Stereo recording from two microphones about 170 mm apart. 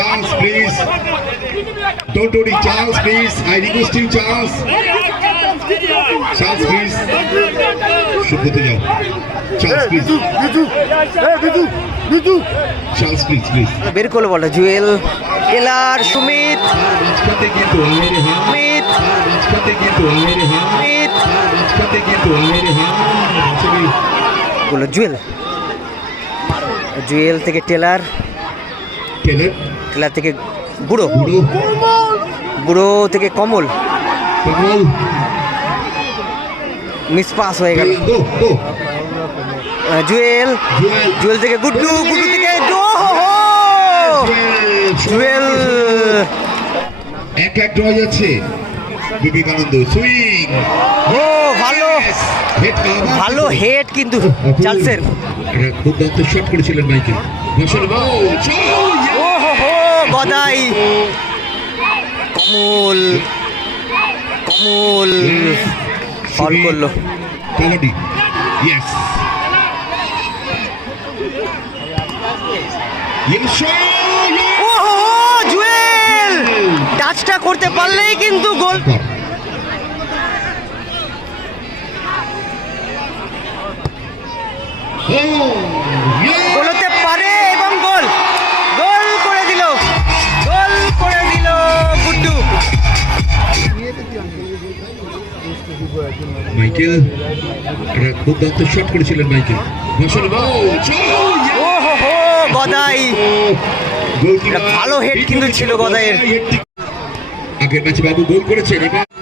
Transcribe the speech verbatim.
Charles, please. Don't do it, Charles, please. I request you, Charles. Charles, please. Charles, please. Charles, please, please. বের করলো বলটা জুয়েল এলার সুমিত মাঝখানে কিন্তু আইরে হা সুমিত মাঝখানে কিন্তু আইরে হা সুমিত মাঝখানে কিন্তু আইরে হা বললো জুয়েল জুয়েল থেকে টেলার টেলার টেলার থেকে বুড়ো বুড়ো থেকে কমল কমল মিস পাস হয়ে গেল জুয়েল জুয়েল থেকে গুড্ডু গুড্ডু থেকে জুয়েল এক এক ড্র যাচ্ছে বিবেকানন্দ সুইং ও ভালো ভালো হেড কিন্তু চার্লসের খুব দারুণ শট করেছিলেন মাইকেল ও হো হো গদাই কমল কমল ফল করলো কবাডি ইয়েস ওহো জুয়েল টাচটা করতে পারলেই কিন্তু গোল গোল হতে পারে এবং গোল গোল করে দিল গোল করে দিল গুড্ডু মাইকেল খুব দারুণ শট করেছিলেন মাইকেল গদাই ভালো হেড কিন্তু ছিল গদাইয়ের আগের ম্যাচে বাবু গোল করেছেন।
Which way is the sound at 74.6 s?
10° left (ahead or behind).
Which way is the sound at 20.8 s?
5° left (ahead or behind).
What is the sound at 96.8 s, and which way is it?
Speech, 90° left.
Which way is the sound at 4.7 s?
55° left (ahead or behind).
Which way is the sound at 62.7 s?
15° right (ahead or behind).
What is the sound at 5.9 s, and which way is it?
A man's voice, 60° left (ahead or behind).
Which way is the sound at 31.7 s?
20° right (ahead or behind).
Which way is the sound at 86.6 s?
10° left (ahead or behind).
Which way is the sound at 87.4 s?
10° left (ahead or behind).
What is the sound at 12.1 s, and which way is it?
Speech, 20° right (ahead or behind).